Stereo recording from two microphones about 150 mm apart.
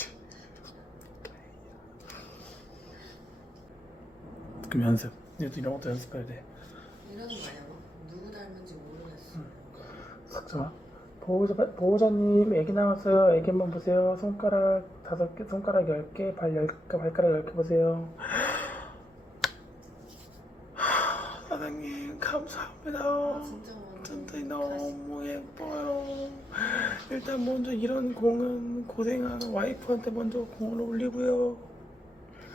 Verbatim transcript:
그럼 연습. 이것도 이런 것도 연습해야 돼. 이런 거예요? 누구 닮은지 모르겠어. 응. 자, 보호자, 보호자님 애기 나왔어요. 애기 한번 보세요. 손가락 다섯 개, 손가락 열 개, 발 열 개, 발가락 열 개 보세요. 사장님 감사합니다. 아, 진짜 너무 예뻐요. 일단 먼저 이런 공은 고생하는 와이프한테 먼저 공을 올리고요.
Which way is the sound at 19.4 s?
Centre (ahead or behind).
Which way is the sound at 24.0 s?
10° left (ahead or behind).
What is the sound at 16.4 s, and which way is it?
Speech, 20° left (ahead or behind).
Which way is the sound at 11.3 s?
20° left (ahead or behind).